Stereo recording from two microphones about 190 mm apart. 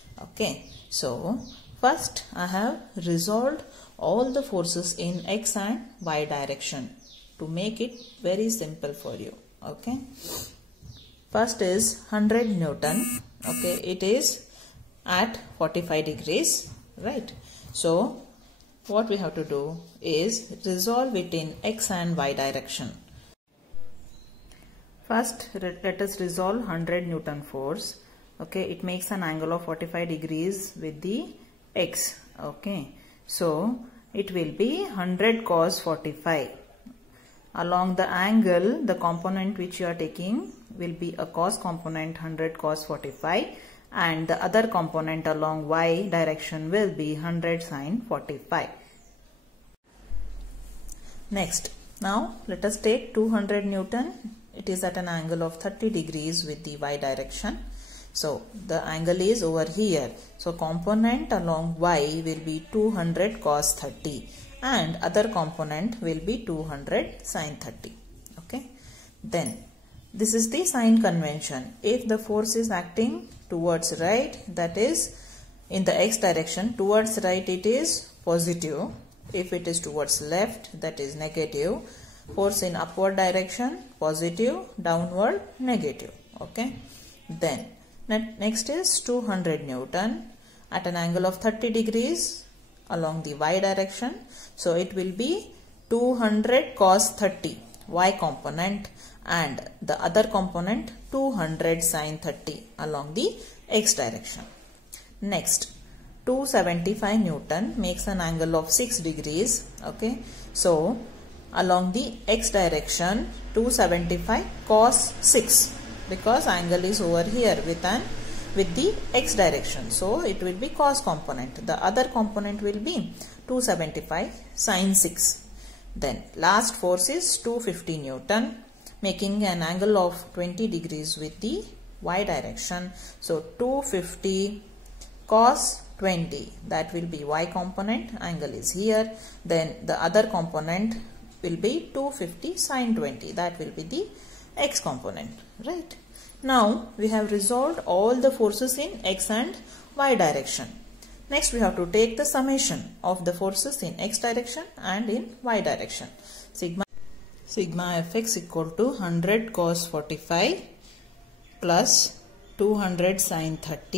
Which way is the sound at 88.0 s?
15° left (ahead or behind).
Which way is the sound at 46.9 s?
15° left (ahead or behind).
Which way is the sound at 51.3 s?
15° left (ahead or behind).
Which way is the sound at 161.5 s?
35° left (ahead or behind).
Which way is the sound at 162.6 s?
30° left (ahead or behind).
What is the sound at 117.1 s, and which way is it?
A woman's voice, 20° left (ahead or behind).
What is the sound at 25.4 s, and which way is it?
A woman's voice, 15° left (ahead or behind).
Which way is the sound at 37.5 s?
10° left (ahead or behind).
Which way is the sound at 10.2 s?
20° left (ahead or behind).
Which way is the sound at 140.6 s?
15° left (ahead or behind).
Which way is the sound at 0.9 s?
25° left (ahead or behind).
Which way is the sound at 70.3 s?
15° left (ahead or behind).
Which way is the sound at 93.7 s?
15° left (ahead or behind).